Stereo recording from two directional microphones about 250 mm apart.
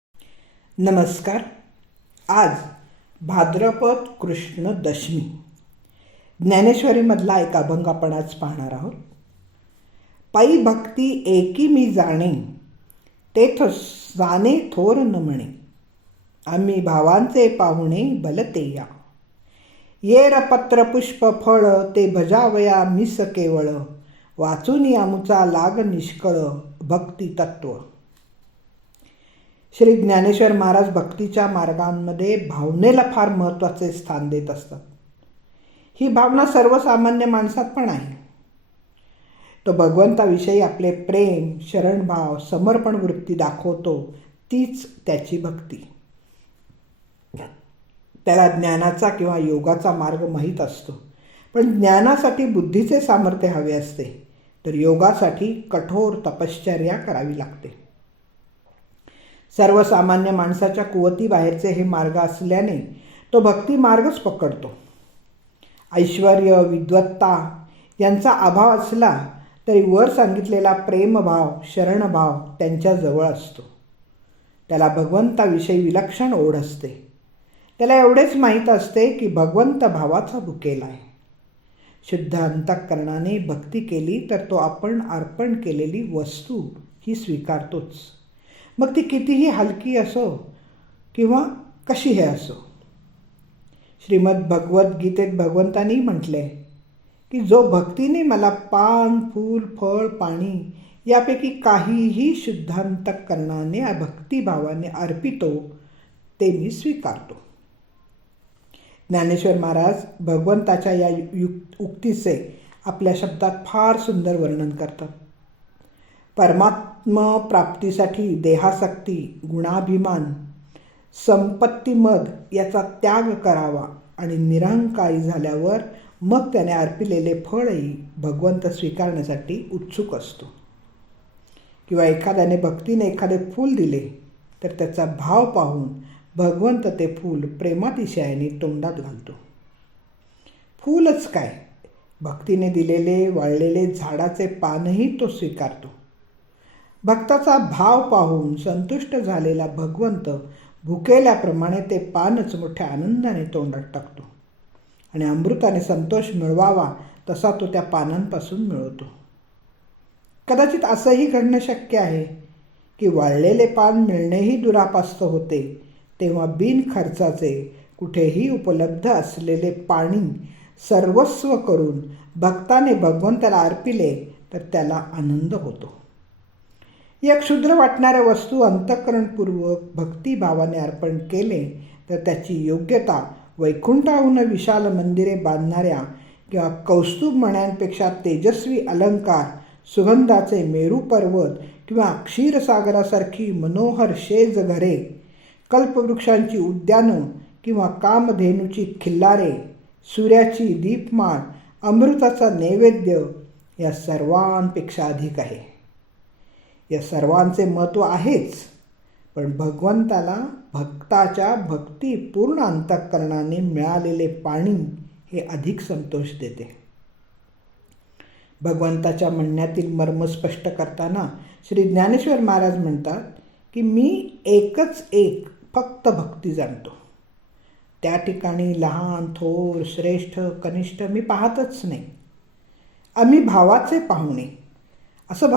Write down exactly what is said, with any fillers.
नमस्कार. आज भाद्रपद कृष्ण दशमी ज्ञानेश्वरीमधला एक अभंग आपण आज पाहणार आहोत. पै भक्ती एकी मी जाणे, तेथ जाणे थोर न म्हणे. आम्ही भावांचे पाहुणे बलते या. येर पत्र पुष्प फळ, ते भजावया मिस केवळ. वाचून आमुचा लाग निष्कळ, भक्ती तत्व. श्री ज्ञानेश्वर महाराज भक्तीच्या मार्गांमध्ये भावनेला फार महत्त्वाचे स्थान देत असतात. ही भावना सर्वसामान्य माणसात पण आहे. तो भगवंताविषयी आपले प्रेम, शरणभाव, समर्पण वृत्ती दाखवतो, तीच त्याची भक्ती. त्याला ज्ञानाचा किंवा योगाचा मार्ग माहीत असतो, पण ज्ञानासाठी बुद्धीचे सामर्थ्य हवे असते, तर योगासाठी कठोर तपश्चर्या करावी लागते. सर्वसामान्य माणसाच्या कुवतीबाहेरचे हे मार्ग असल्याने तो भक्ती मार्गच पकडतो. ऐश्वर्य, विद्वत्ता यांचा अभाव असला तरी वर सांगितलेला प्रेमभाव, शरणभाव त्यांच्याजवळ असतो. त्याला भगवंताविषयी विलक्षण ओढ असते. त्याला एवढेच माहीत असते की भगवंत भावाचा भुकेला आहे. शुद्ध अंतःकरणाने भक्ती केली तर तो आपण अर्पण केलेली वस्तू ही स्वीकारतोच, मग ती कितीही हलकी असो किंवा कशीही असो. श्रीमद भगवद्गीतेत भगवंतांनी म्हटले की जो भक्तीने मला पान, फूल, फळ, पाणी यापैकी काहीही शुद्धांतःकरणाने भक्तिभावाने अर्पितो ते मी स्वीकारतो. ज्ञानेश्वर महाराज भगवंताच्या या युक्त उक्तीचे आपल्या शब्दात फार सुंदर वर्णन करतात. परमात्म प्राप्तीसाठी देहासक्ती, गुणाभिमान, संपत्तीमद याचा त्याग करावा आणि निरंकारी झाल्यावर मग त्याने अर्पिलेले फळही भगवंत स्वीकारण्यासाठी उत्सुक असतो. किंवा एखाद्याने भक्तीने एखादे फूल दिले तर त्याचा भाव पाहून भगवंत ते फूल प्रेमातिशयाने तोंडात घालतो. फूलच काय, भक्तीने दिलेले वाळलेले झाडाचे पानही तो स्वीकारतो. भक्ताचा भाव पाहून संतुष्ट झालेला भगवंत भुकेल्याप्रमाणे ते पानच मोठ्या आनंदाने तोंडात टाकतो आणि अमृताने संतोष मिळवावा तसा तो त्या पानांपासून मिळवतो. कदाचित असंही घडणं शक्य आहे की वाळलेले पान मिळणेही दुरापास्त होते, तेव्हा बिनखर्चाचे कुठेही उपलब्ध असलेले पाणी सर्वस्व करून भक्ताने भगवंताला अर्पिले तर त्याला आनंद होतो. या क्षुद्र वाटणाऱ्या वस्तू अंतःकरणपूर्वक भक्तिभावाने अर्पण केले तर त्याची योग्यता वैकुंठाहून विशाल मंदिरे बांधणाऱ्या किंवा कौस्तुभ मण्यांपेक्षा तेजस्वी अलंकार, सुगंधाचे मेरू पर्वत किंवा क्षीरसागरासारखी मनोहर शेज घरे, कल्पवृक्षांची उद्यानं किंवा कामधेनूची खिल्लारे, सूर्याची दीपमाळ, अमृताचा नैवेद्य या सर्वांपेक्षा अधिक आहे. या सर्वांचे महत्त्व आहेच, पण भगवंताला भक्ताच्या भक्तिपूर्ण अंतःकरणाने मिळालेले पाणी हे अधिक संतोष देते. भगवंताच्या म्हणण्यातील मर्म स्पष्ट करताना श्री ज्ञानेश्वर महाराज म्हणतात की मी एकच एक फक्त भक्ती जाणतो. त्या ठिकाणी लहान, थोर, श्रेष्ठ, कनिष्ठ मी पाहतच नाही. आम्ही भावाचे पाहुणे असं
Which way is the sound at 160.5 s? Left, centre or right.
Right.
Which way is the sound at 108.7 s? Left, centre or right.
Right.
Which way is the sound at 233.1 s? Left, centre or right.
Right.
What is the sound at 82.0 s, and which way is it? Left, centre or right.
Speech, right.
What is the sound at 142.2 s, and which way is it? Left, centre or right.
Speech, right.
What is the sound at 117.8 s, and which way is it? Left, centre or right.
Speech, right.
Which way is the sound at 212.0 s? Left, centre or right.
Right.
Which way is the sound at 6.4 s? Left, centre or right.
Right.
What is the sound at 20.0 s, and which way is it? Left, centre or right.
Speech, right.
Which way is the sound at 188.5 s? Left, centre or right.
Right.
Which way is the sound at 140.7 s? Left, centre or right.
Right.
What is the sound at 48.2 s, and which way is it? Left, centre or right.
Speech, right.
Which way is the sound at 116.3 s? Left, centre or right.
Right.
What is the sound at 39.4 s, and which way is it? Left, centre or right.
Speech, right.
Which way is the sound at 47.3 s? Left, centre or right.
Right.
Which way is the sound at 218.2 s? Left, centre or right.
Right.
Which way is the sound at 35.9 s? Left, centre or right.
Right.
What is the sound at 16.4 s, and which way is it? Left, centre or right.
Speech, right.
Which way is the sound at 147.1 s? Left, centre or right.
Right.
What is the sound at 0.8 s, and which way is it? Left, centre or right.
Speech, right.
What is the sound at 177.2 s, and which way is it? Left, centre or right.
Speech, right.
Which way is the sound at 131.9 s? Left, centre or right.
Right.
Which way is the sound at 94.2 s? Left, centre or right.
Right.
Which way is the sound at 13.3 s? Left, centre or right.
Right.